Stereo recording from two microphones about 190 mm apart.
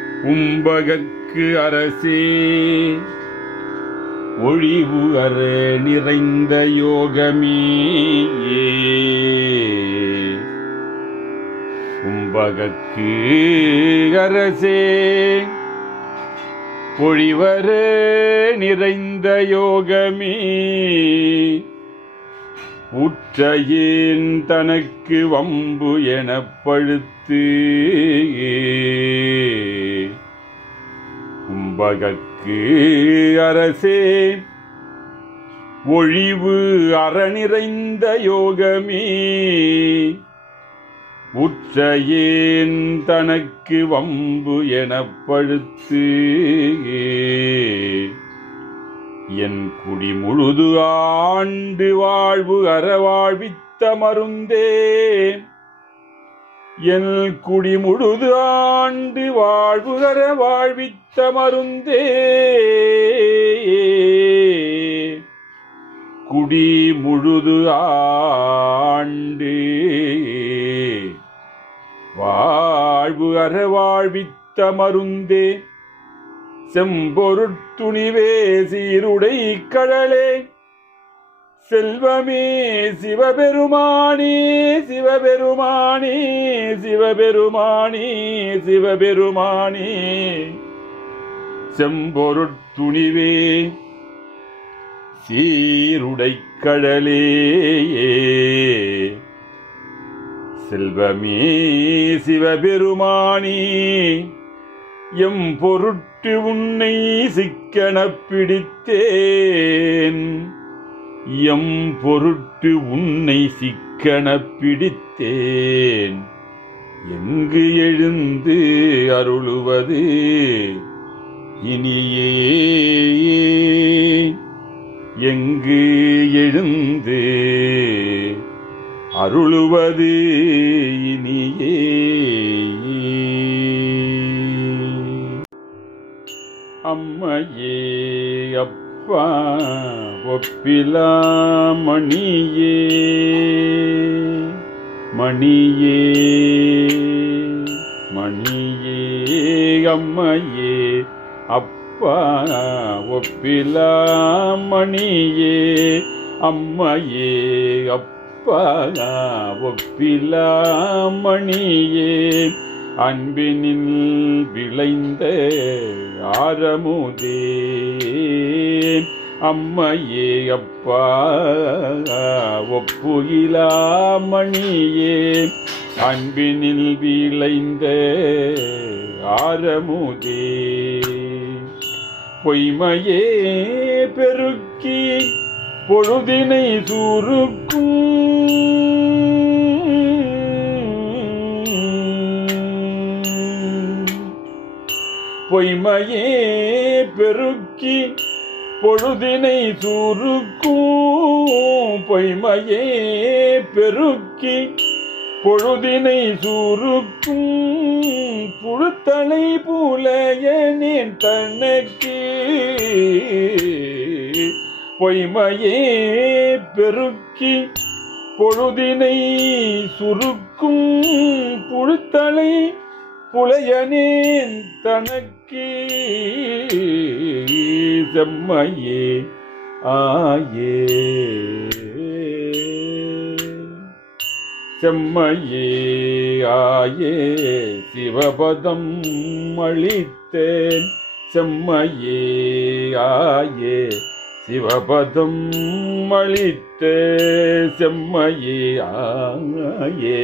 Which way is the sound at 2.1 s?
25° left (ahead or behind).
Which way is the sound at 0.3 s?
10° left (ahead or behind).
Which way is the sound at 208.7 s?
20° left (ahead or behind).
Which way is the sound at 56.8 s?
15° left (ahead or behind).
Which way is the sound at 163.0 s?
15° left (ahead or behind).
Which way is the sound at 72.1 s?
15° left (ahead or behind).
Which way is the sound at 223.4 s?
20° left (ahead or behind).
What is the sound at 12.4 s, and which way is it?
Music, 10° left (ahead or behind).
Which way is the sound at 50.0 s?
15° left (ahead or behind).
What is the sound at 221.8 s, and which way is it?
Music, 20° left (ahead or behind).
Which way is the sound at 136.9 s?
15° left (ahead or behind).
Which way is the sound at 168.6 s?
15° left (ahead or behind).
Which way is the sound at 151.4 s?
15° left (ahead or behind).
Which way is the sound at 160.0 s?
20° left (ahead or behind).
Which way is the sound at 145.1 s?
15° left (ahead or behind).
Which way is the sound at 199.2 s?
20° left (ahead or behind).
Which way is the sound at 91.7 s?
15° left (ahead or behind).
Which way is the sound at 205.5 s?
20° left (ahead or behind).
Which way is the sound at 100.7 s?
15° left (ahead or behind).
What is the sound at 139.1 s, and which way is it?
Mantra, 20° left (ahead or behind).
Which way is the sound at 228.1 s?
15° left (ahead or behind).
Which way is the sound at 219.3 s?
20° left (ahead or behind).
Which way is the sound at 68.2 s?
15° left (ahead or behind).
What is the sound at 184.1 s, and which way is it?
Music, 20° left (ahead or behind).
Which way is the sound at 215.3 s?
15° left (ahead or behind).